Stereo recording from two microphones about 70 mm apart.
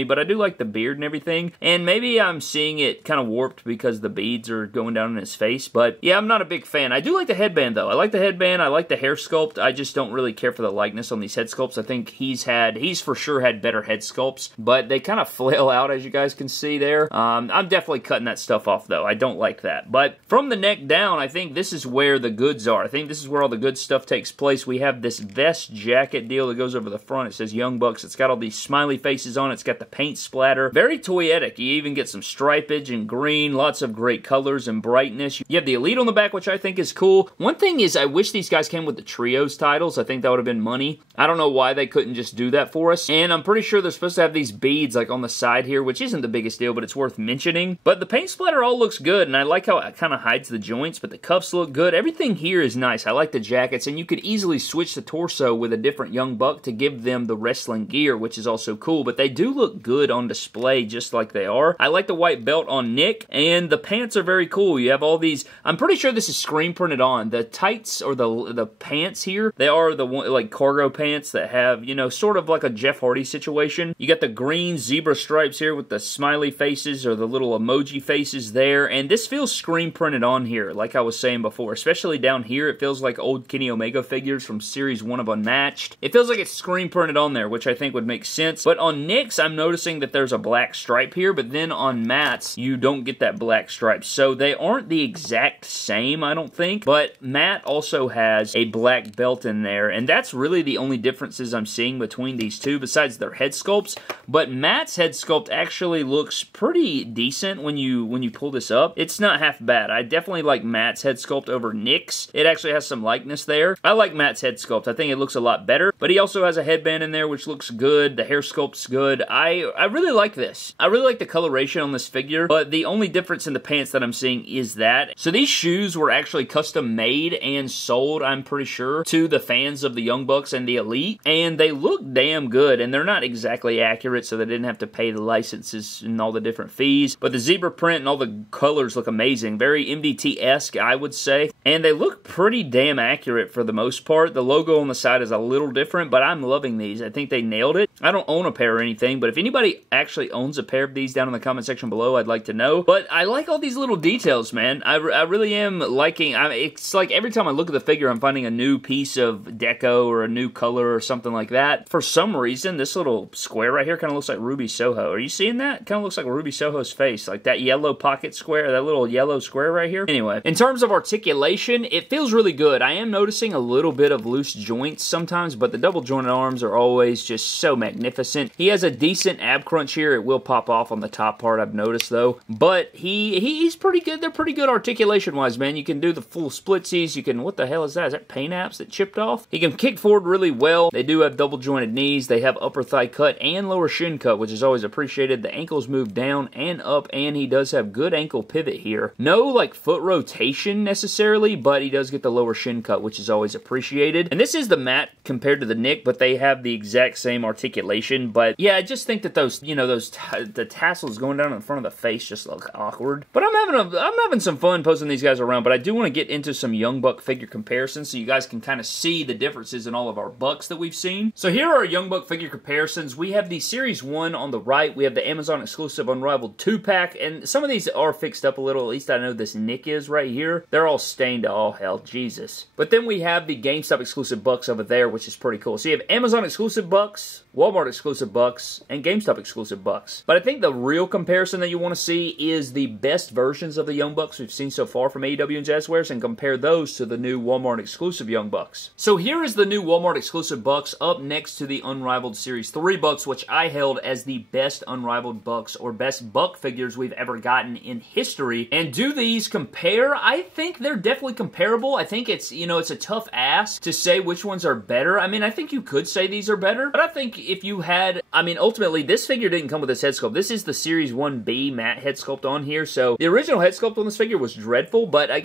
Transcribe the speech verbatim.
But I do like the beard and everything, and maybe I'm seeing it kind of warped because the beads are going down in his face, but yeah, I'm not a big fan. I do like the headband, though. I like the headband, I like the hair sculpt, I just don't really care for the likeness on these head sculpts. I think he's had, he's for sure had better head sculpts, but they kind of flail out, as you guys can see there. Um, I'm definitely cutting that stuff off, though. I don't like that. But from the neck down, I think this is where the goods are. I think this is where all the good stuff takes place. We have this vest jacket deal that goes over the front. It says Young Bucks. It's got all these smiley faces on it. It's got the paint splatter. Very toyetic. You even get some stripage and green. Lots of great colors and brightness. You have the Elite on the back, which I think is cool. One thing is I wish these guys came with the Trios titles. I think that would have been money. I don't know why they couldn't just do that for us. And I'm pretty sure they're supposed to have these beads like on the side here, which isn't the biggest deal, but it's worth mentioning. But the paint splatter all looks good, and I like how it kind of hides the joints, but the cuffs look good. Everything here is nice. I like the jackets, and you could easily switch the torso with a different Young Buck to give them the wrestling gear, which is also cool, but they do look good on display just like they are. I like the white belt on Nick, and the pants are very cool. You have all these, I'm pretty sure this is screen printed on. The tights, or the the pants here, they are the one, like cargo pants that have, you know, sort of like a Jeff Hardy situation. You got the green zebra stripes here with the smiley faces, or the little emoji faces there, and this feels screen printed on here, like I was saying before, especially down here. It feels like old Kenny Omega figures from Series one of Unmatched. It feels like it's screen printed on there, which I think would make sense. But on Nick's, I'm noticing that there's a black stripe here, but then on Matt's, you don't get that black stripe. So they aren't the exact same, I don't think, but Matt also has a black belt in there, and that's really the only differences I'm seeing between these two, besides their head sculpts. But Matt's head sculpt actually looks pretty decent when you when you pull this up. It's not half bad. I definitely like Matt's head sculpt over Nick's. It actually has some likeness there. I like Matt's head sculpt. I think it looks a lot better, but he also has a headband in there, which looks good. The hair sculpt's good. I, I really like this. I really like the coloration on this figure, but the only difference in the pants that I'm seeing is that. So these shoes were actually custom made and sold, I'm pretty sure, to the fans of the Young Bucks and the Elite, and they look damn good, and they're not exactly accurate, so they didn't have to pay the licenses and all the different fees, but the zebra print and all the colors look amazing. Very M D T-esque, I would say, and they look pretty damn accurate for the most part. The logo on the side is a little different, but I'm loving these. I think they nailed it. I don't own a pair or anything, but if anybody actually owns a pair of these down in the comment section below, I'd like to know. But I like all these little details, man. I, I really am liking, I, it's like every time I look at the figure, I'm finding a new piece of deco or a new color or something like that. For some reason, this little square right here kind of looks like Ruby Soho. Are you seeing that? Kind of looks like Ruby Soho's face, like that yellow pocket square, that little yellow square right here. Anyway, in terms of articulation, it feels really good. I am noticing a little bit of loose joints sometimes, but the double jointed arms are always just so magnificent. He has a decent ab crunch here. It will pop off on the top part, I've noticed, though. But he, he he's pretty good. They're pretty good articulation-wise, man. You can do the full splitsies. You can, what the hell is that? Is that paint apps that chipped off? He can kick forward really well. They do have double jointed knees. They have upper thigh cut and lower shin cut, which is always appreciated. The ankles move down and up, and he does have good ankle pivot here. No, like, foot rotation necessarily, but he does get the lower shin cut, which is always appreciated. And this is the Matt compared to the Nick, but they have the exact same articulation. But yeah, I just think that those, you know, those t the tassels going down in front of the face just look awkward. But I'm having a, I'm having some fun posting these guys around. But I do want to get into some Young Buck figure comparisons so you guys can kind of see the differences in all of our Bucks that we've seen. So here are our Young Buck figure comparisons. We have the Series one on the right. We have the Amazon exclusive Unrivaled two pack, and some of these are fixed up a little. At least I know this Nick is right here. They're all stained to all hell, Jesus. But then we have the GameStop exclusive Bucks over there, which is pretty cool. So you have Amazon exclusive Bucks, Walmart exclusive Bucks, and GameStop exclusive Bucks. But I think the real comparison that you want to see is the best versions of the Young Bucks we've seen so far from A E W and Jazwares, and compare those to the new Walmart exclusive Young Bucks. So here is the new Walmart exclusive Bucks up next to the Unrivaled Series three Bucks, which I held as the best Unrivaled Bucks or best Buck figures we've ever gotten in history. And do these compare? I think they're definitely comparable. I think it's, you know, it's a tough ask to say which ones are better. I mean, I think you could say these are better, but I think if you had, I mean, ultimately, this figure didn't come with this head sculpt. This is the Series one B matte head sculpt on here, so the original head sculpt on this figure was dreadful, but I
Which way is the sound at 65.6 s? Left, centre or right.
Centre.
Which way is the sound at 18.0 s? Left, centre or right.
Centre.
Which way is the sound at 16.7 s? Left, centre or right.
Right.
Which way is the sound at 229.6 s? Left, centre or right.
Right.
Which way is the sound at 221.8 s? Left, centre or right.
Centre.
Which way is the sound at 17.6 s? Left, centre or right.
Right.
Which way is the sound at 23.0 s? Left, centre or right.
Centre.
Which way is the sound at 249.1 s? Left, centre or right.
Right.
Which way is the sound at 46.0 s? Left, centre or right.
Centre.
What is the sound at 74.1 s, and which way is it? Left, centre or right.
Speech, centre.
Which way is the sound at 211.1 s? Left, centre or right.
Right.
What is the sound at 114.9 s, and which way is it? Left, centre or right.
Speech, centre.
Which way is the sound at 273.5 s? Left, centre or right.
Right.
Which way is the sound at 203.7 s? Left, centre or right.
Centre.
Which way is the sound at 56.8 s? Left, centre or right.
Centre.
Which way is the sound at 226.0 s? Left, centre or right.
Right.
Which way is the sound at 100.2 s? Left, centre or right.
Centre.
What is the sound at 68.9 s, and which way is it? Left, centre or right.
Speech, centre.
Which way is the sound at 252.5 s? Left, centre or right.
Right.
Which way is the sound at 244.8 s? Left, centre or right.
Right.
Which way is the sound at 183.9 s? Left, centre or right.
Centre.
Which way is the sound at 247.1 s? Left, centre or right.
Right.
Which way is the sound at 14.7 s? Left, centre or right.
Centre.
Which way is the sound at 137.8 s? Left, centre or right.
Centre.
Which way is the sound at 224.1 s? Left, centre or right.
Right.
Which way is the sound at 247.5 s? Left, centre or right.
Right.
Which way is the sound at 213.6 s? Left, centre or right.
Centre.